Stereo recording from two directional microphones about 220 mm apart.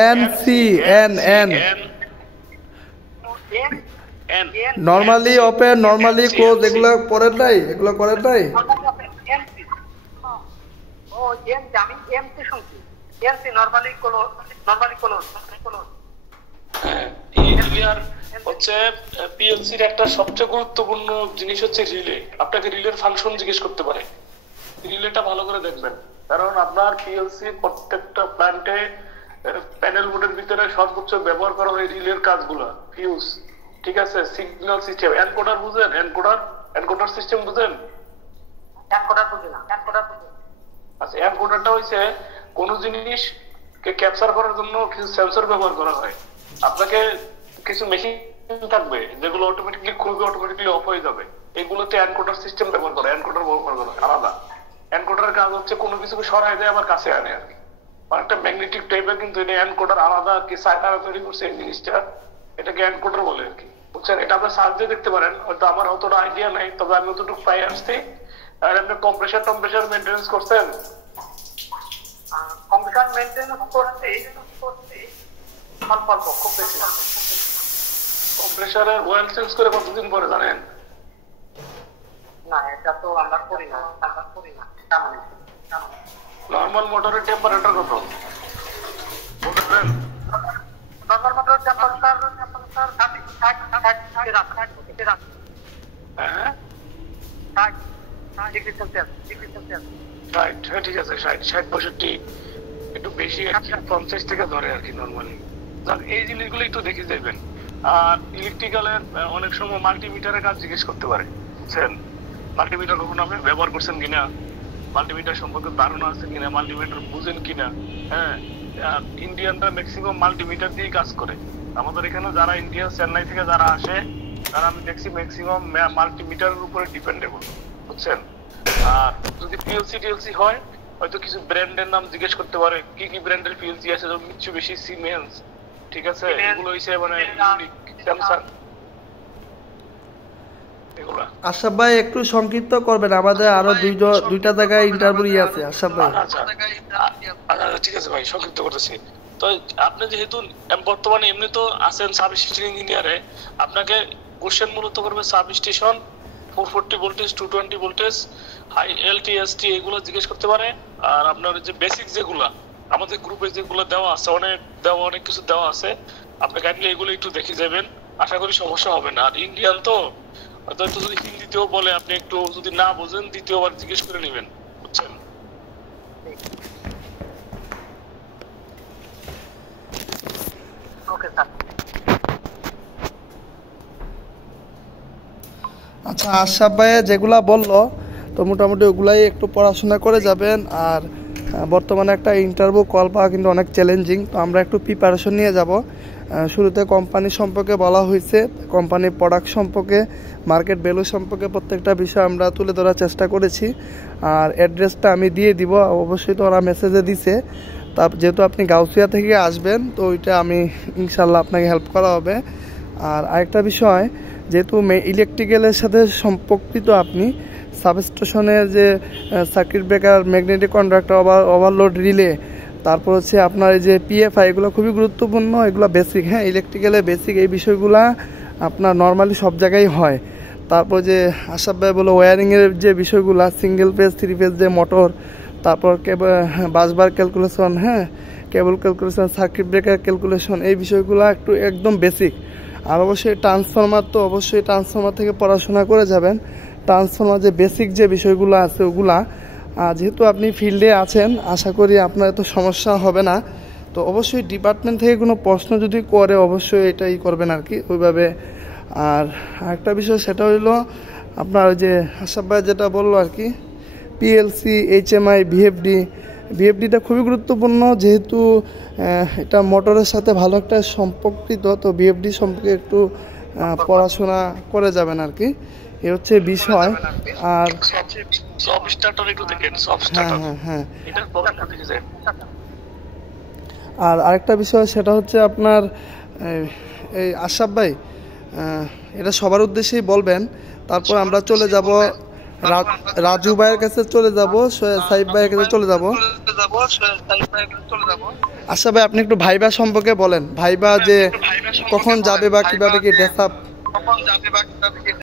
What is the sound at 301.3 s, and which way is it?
Speech, 40° right (ahead or behind).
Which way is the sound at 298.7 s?
Centre (ahead or behind).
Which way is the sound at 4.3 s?
40° right (ahead or behind).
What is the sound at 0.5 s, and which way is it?
A man's voice, 5° right (ahead or behind).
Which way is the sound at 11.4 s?
40° right (ahead or behind).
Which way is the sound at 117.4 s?
40° right (ahead or behind).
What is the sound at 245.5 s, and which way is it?
Speech, 10° right (ahead or behind).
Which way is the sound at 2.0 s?
40° right (ahead or behind).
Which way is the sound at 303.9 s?
40° right (ahead or behind).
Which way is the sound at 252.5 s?
Centre (ahead or behind).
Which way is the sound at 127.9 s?
40° right (ahead or behind).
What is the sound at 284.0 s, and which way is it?
A woman's voice, 15° right (ahead or behind).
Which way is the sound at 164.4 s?
45° right (ahead or behind).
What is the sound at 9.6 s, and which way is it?
Fowl, 40° right (ahead or behind).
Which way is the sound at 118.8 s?
40° right (ahead or behind).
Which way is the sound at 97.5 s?
40° right (ahead or behind).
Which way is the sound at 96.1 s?
40° right (ahead or behind).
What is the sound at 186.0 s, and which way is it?
Speech, centre (ahead or behind).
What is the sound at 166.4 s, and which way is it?
A man's voice, 40° right (ahead or behind).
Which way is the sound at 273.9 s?
15° right (ahead or behind).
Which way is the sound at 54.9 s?
45° right (ahead or behind).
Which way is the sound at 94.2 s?
40° right (ahead or behind).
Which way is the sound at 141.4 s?
5° left (ahead or behind).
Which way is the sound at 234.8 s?
10° right (ahead or behind).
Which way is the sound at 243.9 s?
5° left (ahead or behind).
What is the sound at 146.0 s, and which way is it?
A man's voice, 45° right (ahead or behind).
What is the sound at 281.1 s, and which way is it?
Speech, 40° right (ahead or behind).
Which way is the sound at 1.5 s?
40° right (ahead or behind).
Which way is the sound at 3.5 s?
40° right (ahead or behind).